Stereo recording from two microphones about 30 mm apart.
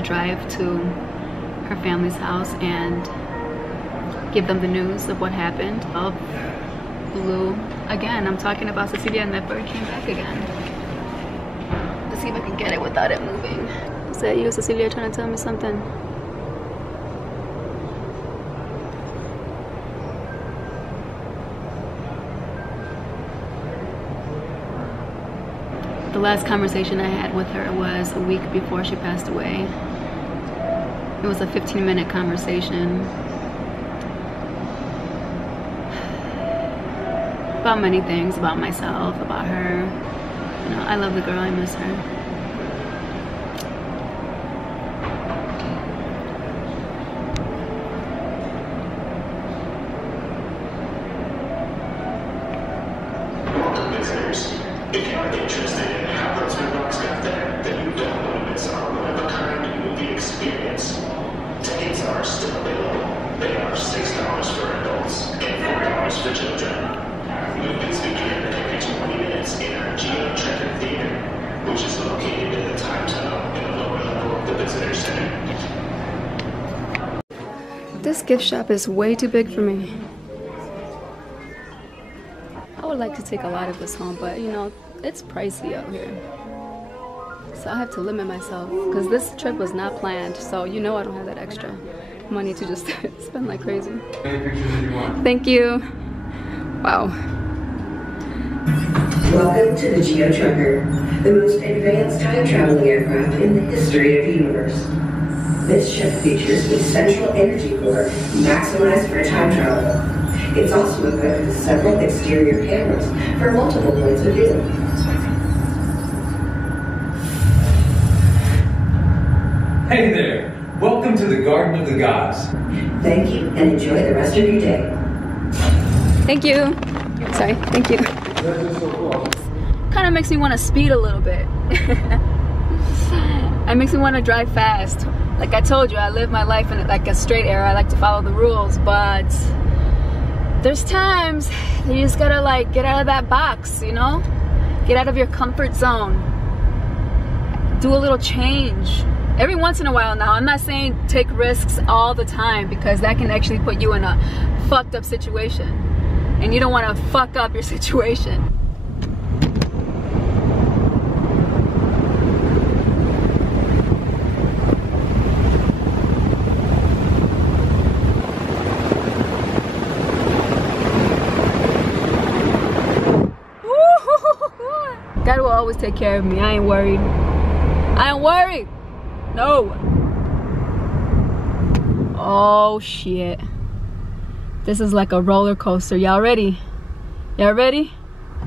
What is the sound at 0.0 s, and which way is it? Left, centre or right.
A woman's voice, centre.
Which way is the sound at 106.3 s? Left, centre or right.
Centre.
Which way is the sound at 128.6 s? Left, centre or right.
Right.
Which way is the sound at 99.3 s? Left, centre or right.
Centre.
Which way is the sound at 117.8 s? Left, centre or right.
Centre.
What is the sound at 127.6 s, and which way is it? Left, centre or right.
Speech, centre.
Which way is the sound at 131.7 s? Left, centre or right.
Right.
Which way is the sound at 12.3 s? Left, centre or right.
Centre.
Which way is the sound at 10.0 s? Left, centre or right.
Centre.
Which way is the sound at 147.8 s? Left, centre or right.
Centre.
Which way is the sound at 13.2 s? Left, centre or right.
Centre.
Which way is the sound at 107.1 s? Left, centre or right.
Centre.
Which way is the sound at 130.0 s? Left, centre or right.
Centre.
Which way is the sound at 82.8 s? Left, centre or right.
Centre.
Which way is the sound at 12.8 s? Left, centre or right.
Right.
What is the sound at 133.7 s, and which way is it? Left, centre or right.
Speech, centre.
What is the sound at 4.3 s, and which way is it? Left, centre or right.
A woman's voice, centre.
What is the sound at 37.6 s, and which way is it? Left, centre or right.
Speech, centre.